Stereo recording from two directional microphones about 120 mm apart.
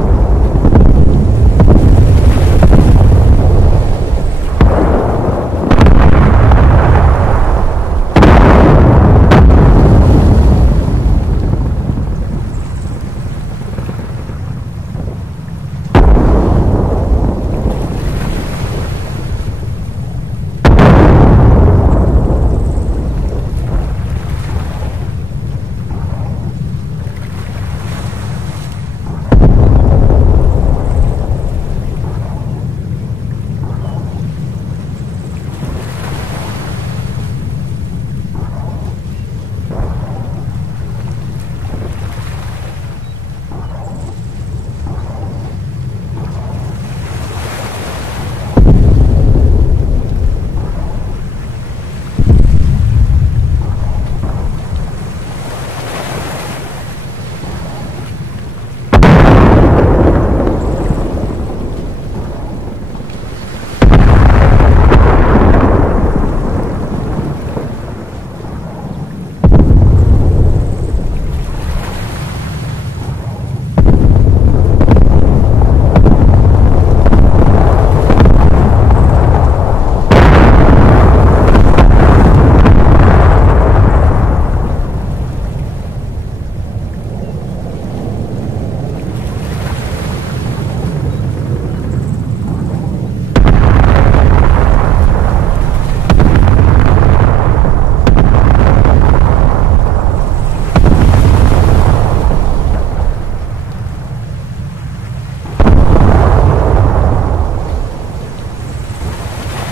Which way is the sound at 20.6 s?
Centre (ahead or behind).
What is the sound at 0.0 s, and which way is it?
Wind noise, centre (ahead or behind).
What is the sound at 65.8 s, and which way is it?
Thunder, centre (ahead or behind).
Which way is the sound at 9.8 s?
10° left (ahead or behind).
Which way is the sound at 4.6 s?
Centre (ahead or behind).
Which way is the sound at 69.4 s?
Centre (ahead or behind).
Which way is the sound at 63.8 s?
Centre (ahead or behind).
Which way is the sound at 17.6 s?
15° right (ahead or behind).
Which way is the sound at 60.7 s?
Centre (ahead or behind).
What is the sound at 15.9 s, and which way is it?
Artillery fire, centre (ahead or behind).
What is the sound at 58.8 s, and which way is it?
Explosion, centre (ahead or behind).